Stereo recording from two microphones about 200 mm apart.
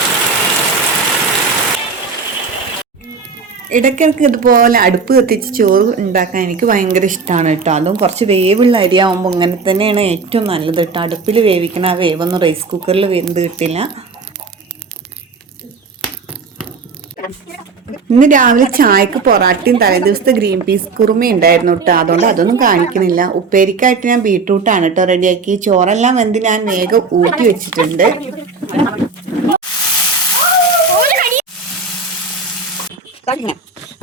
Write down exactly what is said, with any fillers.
ഇടയ്ക്കിടയ്ക്ക് ഇതുപോലെ അടുപ്പ് കത്തിച്ച് ചോറ് ഉണ്ടാക്കാൻ എനിക്ക് ഭയങ്കര ഇഷ്ടമാണ് കേട്ടോ. അതും കുറച്ച് വേവുള്ള അരിയാവുമ്പോൾ ഇങ്ങനെ തന്നെയാണ് ഏറ്റവും നല്ലത് കേട്ടോ. അടുപ്പിൽ വേവിക്കണ ആ വേവൊന്നും റൈസ് കുക്കറിൽ വെന്ത് കിട്ടില്ല. ഇന്ന് രാവിലെ ചായക്ക് പൊറാട്ടയും തലേദിവസത്തെ ഗ്രീൻ പീസ് കുറുമയും ഉണ്ടായിരുന്നു കേട്ടോ. അതുകൊണ്ട് അതൊന്നും കാണിക്കുന്നില്ല. ഉപ്പേരിക്കായിട്ട് ഞാൻ ബീട്രൂട്ടാണ് കേട്ടോ റെഡിയാക്കി. ചോറെല്ലാം വെന്ത് ഞാൻ വേഗം ഊറ്റി വെച്ചിട്ടുണ്ട്.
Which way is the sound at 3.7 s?
40° right (ahead or behind).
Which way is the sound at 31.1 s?
45° right (ahead or behind).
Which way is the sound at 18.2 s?
40° right (ahead or behind).